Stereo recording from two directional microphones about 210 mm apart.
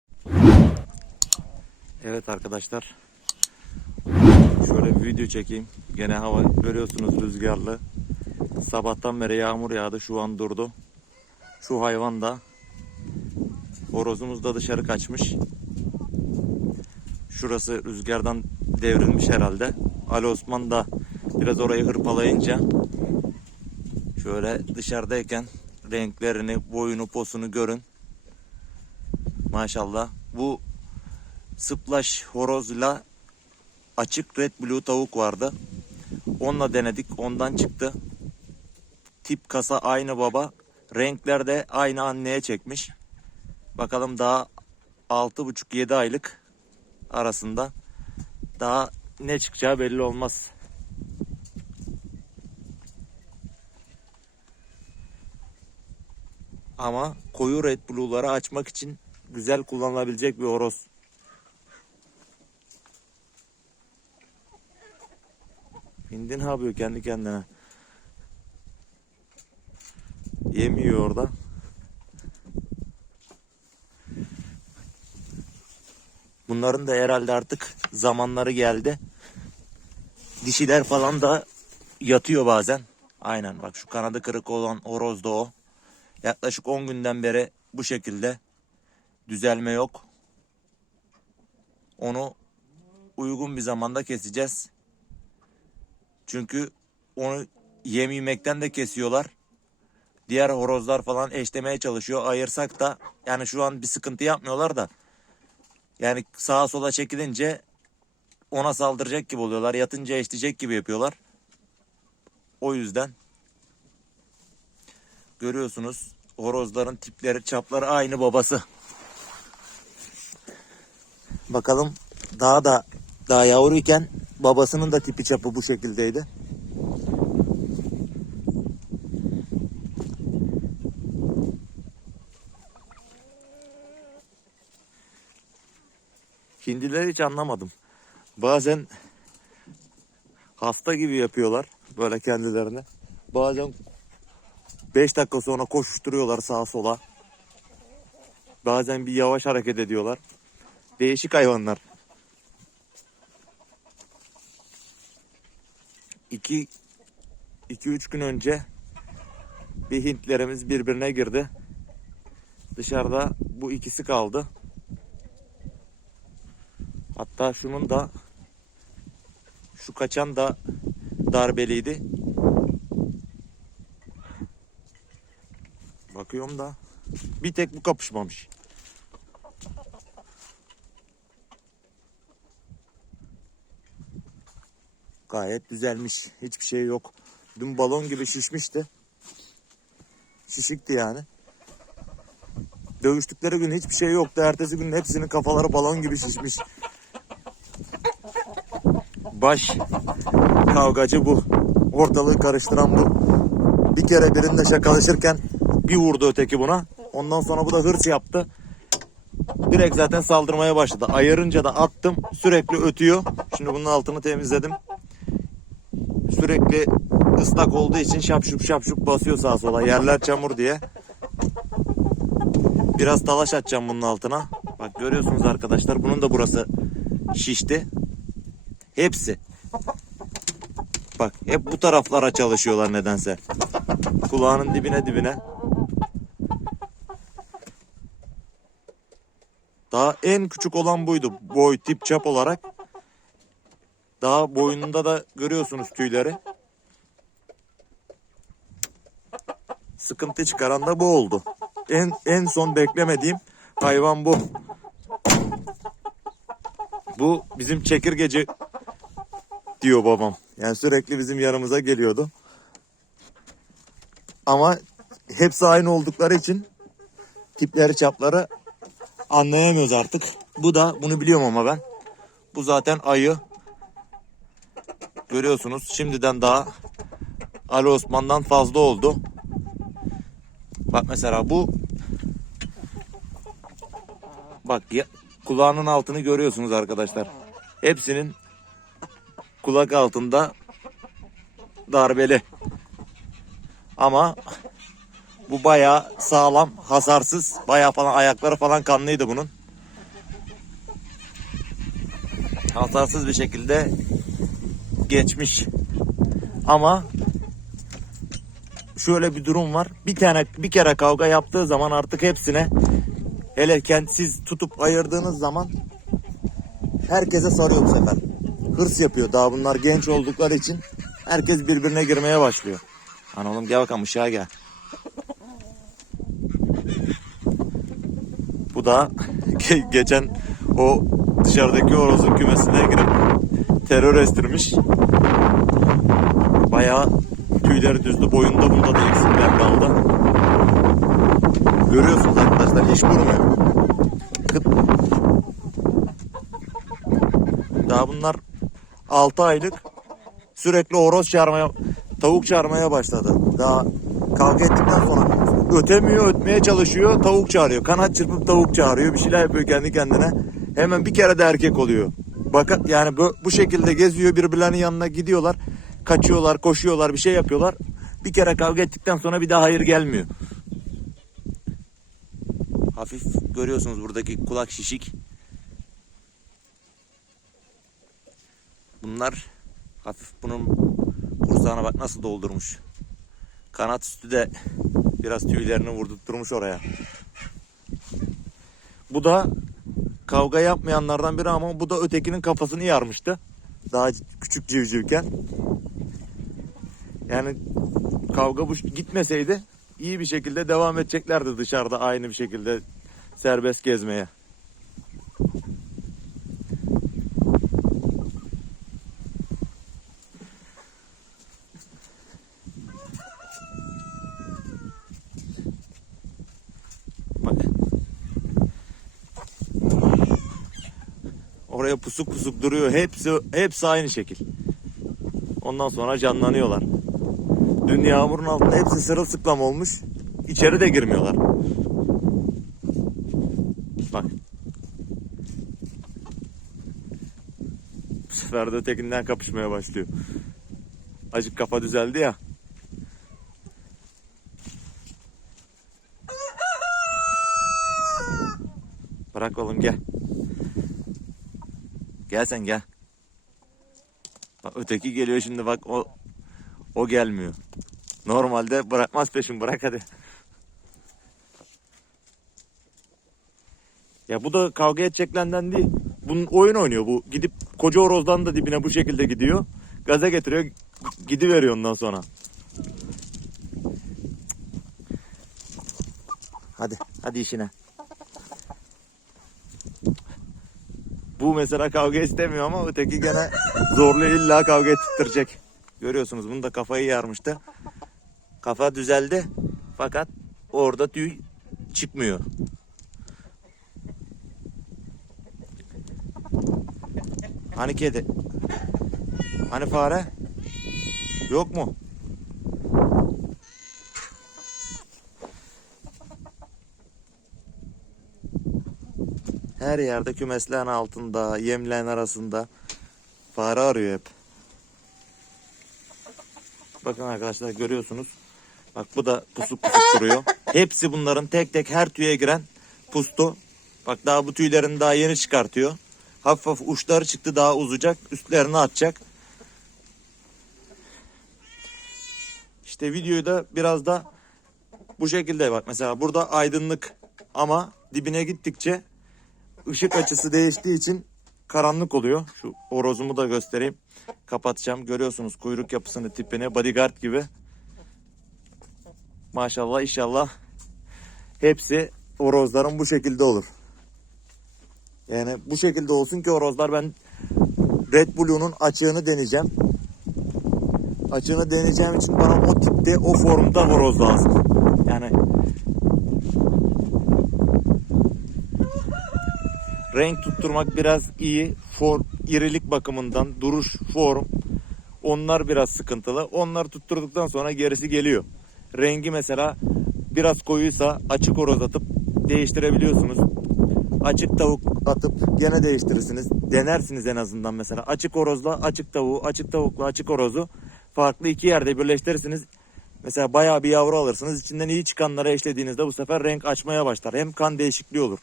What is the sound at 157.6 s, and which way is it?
Speech, 10° left (ahead or behind).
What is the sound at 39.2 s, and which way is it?
A man's voice, centre (ahead or behind).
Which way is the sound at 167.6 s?
10° left (ahead or behind).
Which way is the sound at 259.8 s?
Centre (ahead or behind).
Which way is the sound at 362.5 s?
10° left (ahead or behind).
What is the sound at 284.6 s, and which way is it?
Speech, 10° right (ahead or behind).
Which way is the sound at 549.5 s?
5° left (ahead or behind).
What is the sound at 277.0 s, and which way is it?
Chicken, 45° left (ahead or behind).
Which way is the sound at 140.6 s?
10° left (ahead or behind).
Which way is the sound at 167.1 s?
10° left (ahead or behind).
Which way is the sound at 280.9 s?
5° right (ahead or behind).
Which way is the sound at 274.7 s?
50° left (ahead or behind).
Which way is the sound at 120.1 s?
35° left (ahead or behind).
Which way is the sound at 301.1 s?
40° left (ahead or behind).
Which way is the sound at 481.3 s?
5° left (ahead or behind).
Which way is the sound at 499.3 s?
5° left (ahead or behind).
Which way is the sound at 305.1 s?
5° left (ahead or behind).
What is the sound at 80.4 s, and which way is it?
Speech, centre (ahead or behind).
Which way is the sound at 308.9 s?
10° left (ahead or behind).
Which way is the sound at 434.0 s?
5° left (ahead or behind).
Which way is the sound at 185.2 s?
15° left (ahead or behind).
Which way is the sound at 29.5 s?
Centre (ahead or behind).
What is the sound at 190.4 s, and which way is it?
Speech, 15° left (ahead or behind).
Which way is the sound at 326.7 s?
65° left (ahead or behind).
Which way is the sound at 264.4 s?
20° left (ahead or behind).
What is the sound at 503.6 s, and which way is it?
Cat, 5° right (ahead or behind).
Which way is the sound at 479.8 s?
30° left (ahead or behind).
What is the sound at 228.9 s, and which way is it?
Speech, centre (ahead or behind).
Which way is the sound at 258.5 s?
20° left (ahead or behind).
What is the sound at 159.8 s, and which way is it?
Speech, 10° left (ahead or behind).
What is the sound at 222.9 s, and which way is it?
Speech, centre (ahead or behind).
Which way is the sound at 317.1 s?
15° left (ahead or behind).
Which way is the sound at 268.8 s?
65° left (ahead or behind).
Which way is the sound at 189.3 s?
25° left (ahead or behind).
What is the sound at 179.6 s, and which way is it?
Chicken, 5° left (ahead or behind).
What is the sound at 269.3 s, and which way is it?
Speech, 35° left (ahead or behind).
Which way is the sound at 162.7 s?
10° left (ahead or behind).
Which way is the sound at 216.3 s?
5° right (ahead or behind).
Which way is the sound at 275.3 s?
Centre (ahead or behind).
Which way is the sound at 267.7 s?
20° left (ahead or behind).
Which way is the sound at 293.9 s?
5° right (ahead or behind).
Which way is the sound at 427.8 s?
10° left (ahead or behind).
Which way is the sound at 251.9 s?
10° left (ahead or behind).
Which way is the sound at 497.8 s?
Centre (ahead or behind).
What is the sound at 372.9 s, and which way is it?
A man's voice, centre (ahead or behind).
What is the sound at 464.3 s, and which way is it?
Speech, 10° left (ahead or behind).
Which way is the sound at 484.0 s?
Centre (ahead or behind).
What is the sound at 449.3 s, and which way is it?
Speech, 5° left (ahead or behind).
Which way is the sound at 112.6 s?
Centre (ahead or behind).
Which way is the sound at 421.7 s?
Centre (ahead or behind).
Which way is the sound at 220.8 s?
55° left (ahead or behind).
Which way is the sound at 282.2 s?
65° left (ahead or behind).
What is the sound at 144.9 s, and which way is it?
Speech, 10° left (ahead or behind).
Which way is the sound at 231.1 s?
Centre (ahead or behind).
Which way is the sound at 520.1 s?
Centre (ahead or behind).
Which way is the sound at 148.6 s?
10° left (ahead or behind).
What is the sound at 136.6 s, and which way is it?
Speech, 10° left (ahead or behind).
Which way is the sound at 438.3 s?
10° left (ahead or behind).